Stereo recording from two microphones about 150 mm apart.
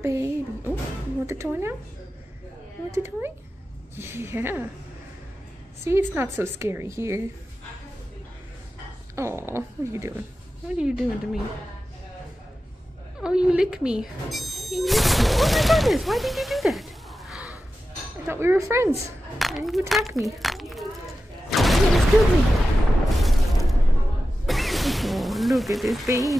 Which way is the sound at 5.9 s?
15° right (ahead or behind).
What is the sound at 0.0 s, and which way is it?
Music, 20° right (ahead or behind).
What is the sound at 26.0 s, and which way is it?
Speech, 20° right (ahead or behind).